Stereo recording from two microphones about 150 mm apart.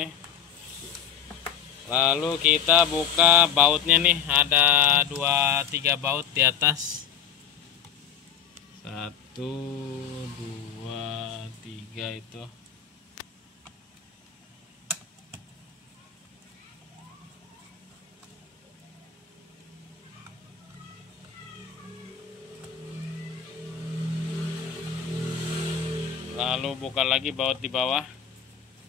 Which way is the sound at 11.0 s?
Centre (ahead or behind).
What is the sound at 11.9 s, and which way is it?
Speech, centre (ahead or behind).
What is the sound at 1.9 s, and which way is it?
Mantra, 10° right (ahead or behind).